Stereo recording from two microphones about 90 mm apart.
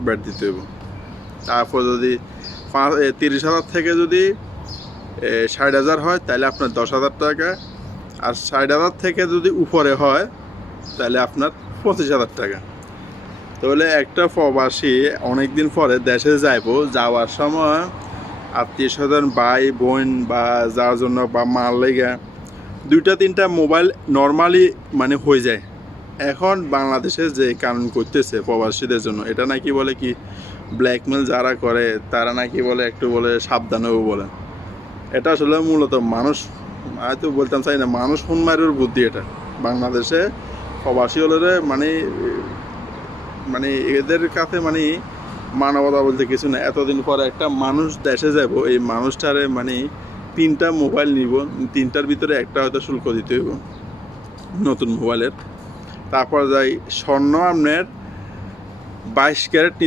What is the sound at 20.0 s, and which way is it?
Speech, 35° right (ahead or behind).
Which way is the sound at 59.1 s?
30° right (ahead or behind).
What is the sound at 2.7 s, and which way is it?
Speech, 20° right (ahead or behind).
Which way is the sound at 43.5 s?
30° right (ahead or behind).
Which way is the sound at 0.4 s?
20° right (ahead or behind).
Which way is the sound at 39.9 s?
30° right (ahead or behind).